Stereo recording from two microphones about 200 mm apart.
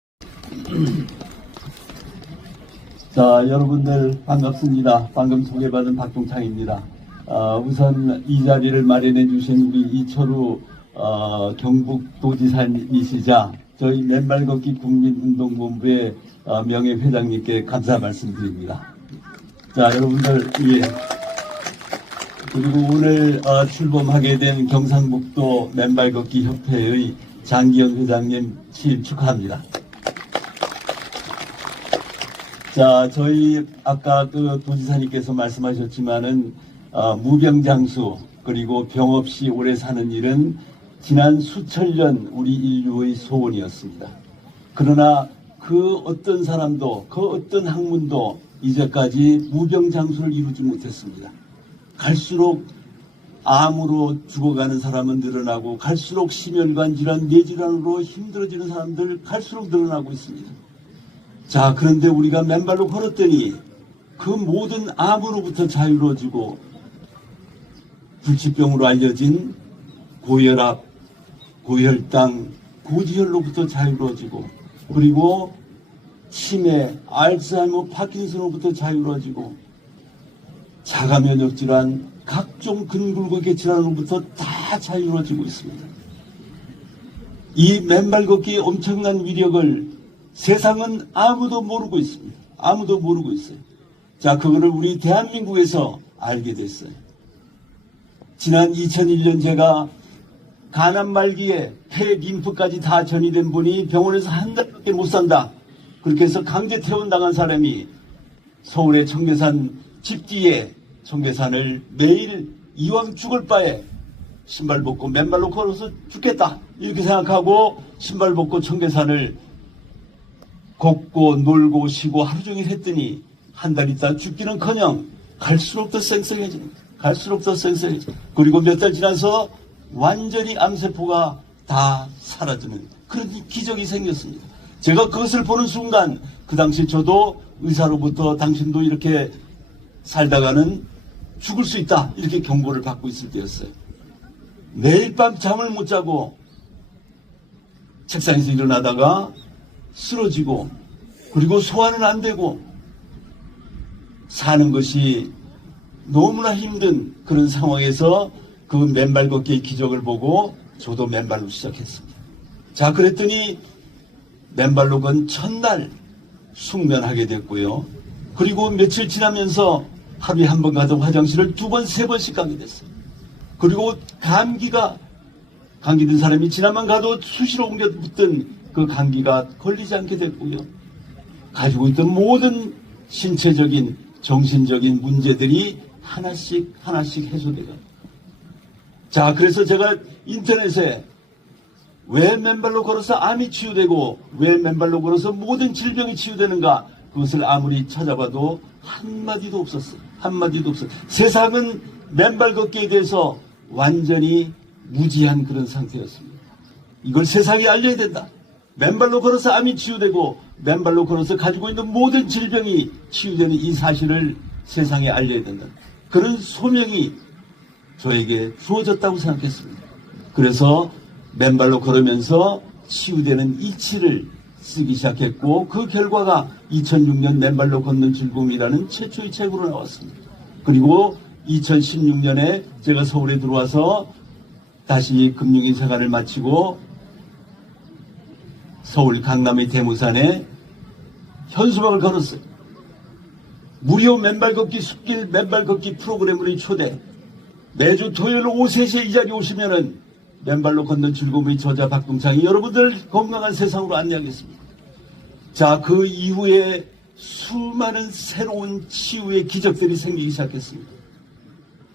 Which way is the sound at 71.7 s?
25° right (ahead or behind).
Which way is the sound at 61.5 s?
25° right (ahead or behind).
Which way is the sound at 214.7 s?
20° right (ahead or behind).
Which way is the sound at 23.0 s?
25° right (ahead or behind).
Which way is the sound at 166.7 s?
25° right (ahead or behind).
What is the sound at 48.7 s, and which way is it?
A man's voice, 25° right (ahead or behind).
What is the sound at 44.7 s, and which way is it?
Mantra, 25° right (ahead or behind).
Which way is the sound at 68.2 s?
25° right (ahead or behind).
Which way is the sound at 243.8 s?
20° right (ahead or behind).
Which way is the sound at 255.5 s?
20° right (ahead or behind).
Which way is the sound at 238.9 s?
20° right (ahead or behind).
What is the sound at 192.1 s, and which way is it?
A man's voice, 20° right (ahead or behind).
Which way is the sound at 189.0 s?
25° right (ahead or behind).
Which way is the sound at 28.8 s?
25° right (ahead or behind).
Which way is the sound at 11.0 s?
25° right (ahead or behind).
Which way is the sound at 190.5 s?
25° right (ahead or behind).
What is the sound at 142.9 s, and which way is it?
A man's voice, 25° right (ahead or behind).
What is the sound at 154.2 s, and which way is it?
A man's voice, 25° right (ahead or behind).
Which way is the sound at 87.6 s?
25° right (ahead or behind).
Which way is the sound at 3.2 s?
20° right (ahead or behind).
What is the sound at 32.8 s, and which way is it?
Mantra, 25° right (ahead or behind).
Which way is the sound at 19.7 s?
20° right (ahead or behind).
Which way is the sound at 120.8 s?
20° right (ahead or behind).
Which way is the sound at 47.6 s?
25° right (ahead or behind).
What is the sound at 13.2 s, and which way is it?
A man's voice, 20° right (ahead or behind).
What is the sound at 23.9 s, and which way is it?
Mantra, 20° right (ahead or behind).